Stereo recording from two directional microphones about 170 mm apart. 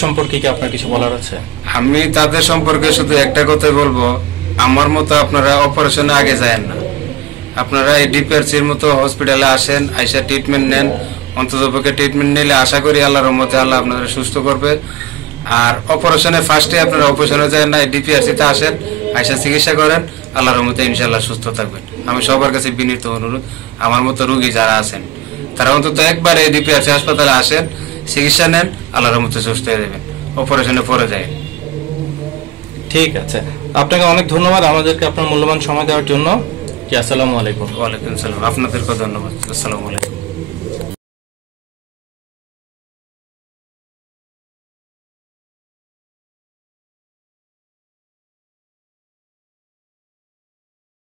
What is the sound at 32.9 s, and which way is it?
A man's voice, 40° right (ahead or behind).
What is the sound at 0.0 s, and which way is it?
A man's voice, 35° right (ahead or behind).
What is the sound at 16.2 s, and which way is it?
A man's voice, 5° left (ahead or behind).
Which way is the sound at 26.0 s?
5° left (ahead or behind).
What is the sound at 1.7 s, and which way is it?
A man's voice, 5° left (ahead or behind).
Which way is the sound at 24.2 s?
5° left (ahead or behind).